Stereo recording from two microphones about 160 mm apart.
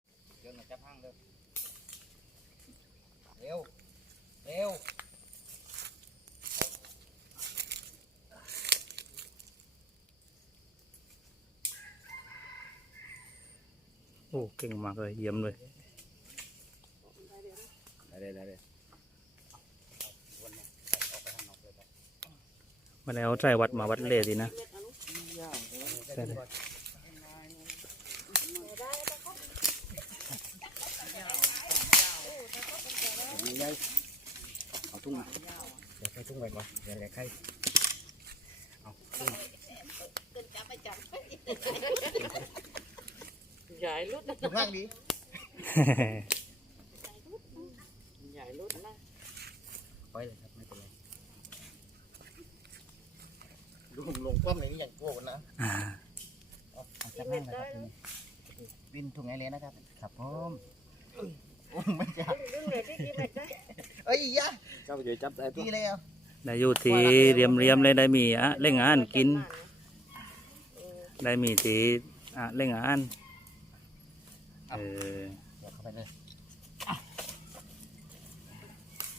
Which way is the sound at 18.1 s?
Centre (ahead or behind).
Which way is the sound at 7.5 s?
90° right.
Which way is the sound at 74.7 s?
20° left (ahead or behind).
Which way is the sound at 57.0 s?
5° left (ahead or behind).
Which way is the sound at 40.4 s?
35° left (ahead or behind).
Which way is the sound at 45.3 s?
10° left (ahead or behind).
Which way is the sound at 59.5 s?
5° right (ahead or behind).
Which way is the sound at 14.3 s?
5° left (ahead or behind).